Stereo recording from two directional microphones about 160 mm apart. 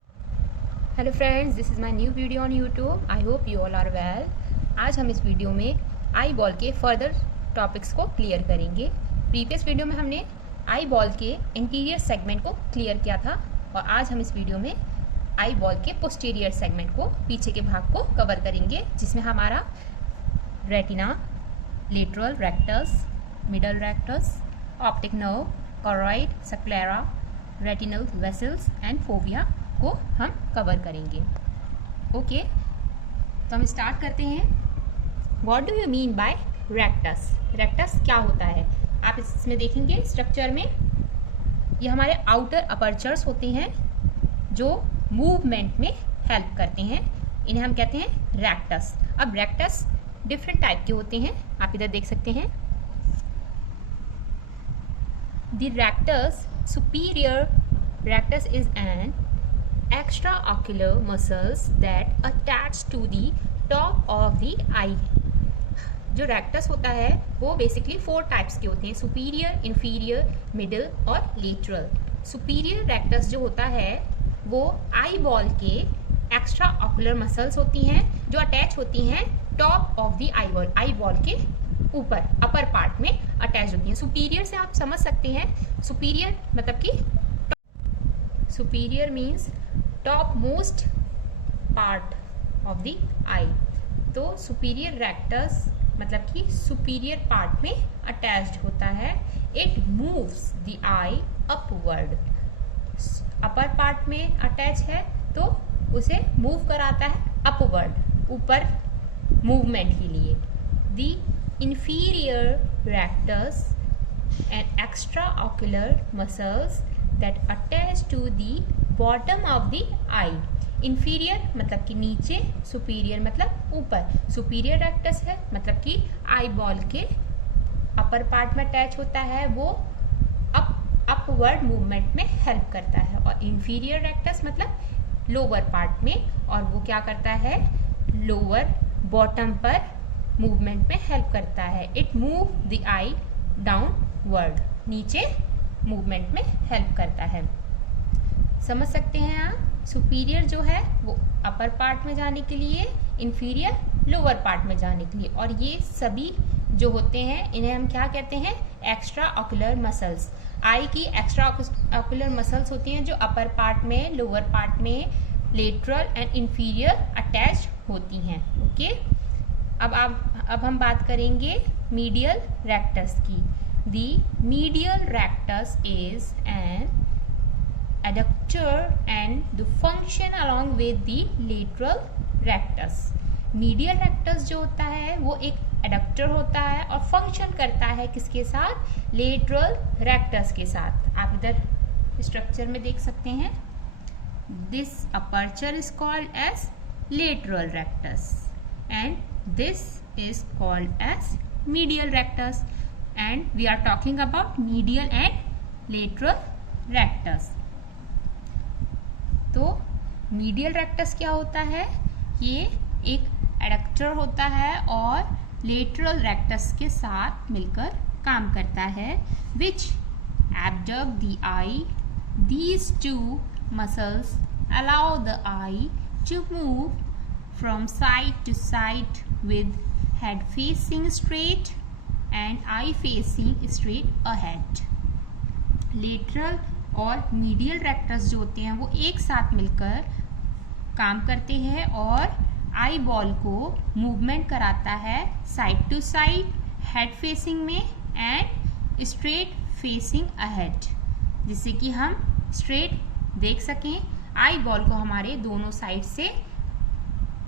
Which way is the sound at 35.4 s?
45° right (ahead or behind).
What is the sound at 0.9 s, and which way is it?
A woman's voice, 65° right (ahead or behind).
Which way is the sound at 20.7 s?
70° right (ahead or behind).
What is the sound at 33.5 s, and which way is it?
A woman's voice, 55° right (ahead or behind).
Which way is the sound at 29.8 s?
65° right (ahead or behind).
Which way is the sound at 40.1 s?
45° right (ahead or behind).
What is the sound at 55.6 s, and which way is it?
A woman's voice, 70° right (ahead or behind).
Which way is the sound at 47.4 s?
70° right (ahead or behind).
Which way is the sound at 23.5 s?
60° right (ahead or behind).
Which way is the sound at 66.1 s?
75° right (ahead or behind).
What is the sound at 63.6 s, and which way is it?
A woman's voice, 60° right (ahead or behind).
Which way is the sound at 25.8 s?
70° right (ahead or behind).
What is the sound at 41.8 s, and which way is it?
A woman's voice, 65° right (ahead or behind).